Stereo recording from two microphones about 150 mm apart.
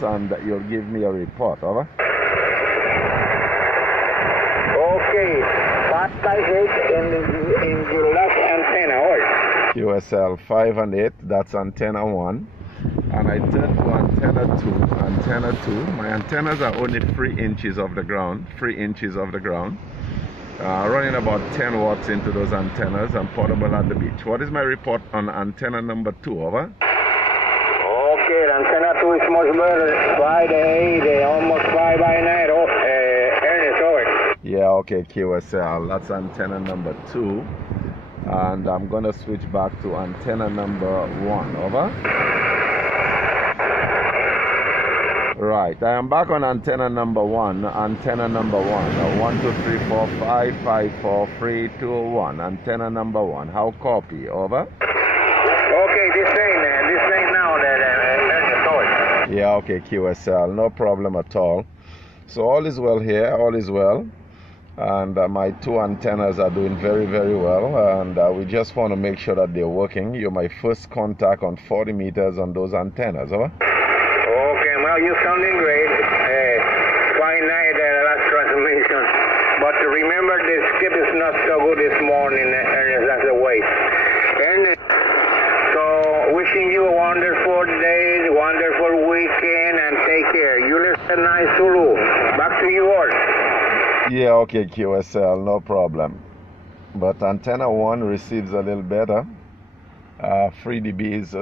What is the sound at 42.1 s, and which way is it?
Radio, centre (ahead or behind).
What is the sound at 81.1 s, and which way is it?
Radio, 5° left (ahead or behind).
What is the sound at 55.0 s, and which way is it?
Radio, 40° left (ahead or behind).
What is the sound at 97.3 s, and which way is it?
Speech, 10° left (ahead or behind).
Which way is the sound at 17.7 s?
Centre (ahead or behind).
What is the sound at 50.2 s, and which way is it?
A man's voice, 20° right (ahead or behind).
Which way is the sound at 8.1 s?
45° left (ahead or behind).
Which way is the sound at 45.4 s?
25° right (ahead or behind).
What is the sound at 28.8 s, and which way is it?
Radio, 10° left (ahead or behind).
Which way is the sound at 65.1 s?
5° left (ahead or behind).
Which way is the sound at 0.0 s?
15° right (ahead or behind).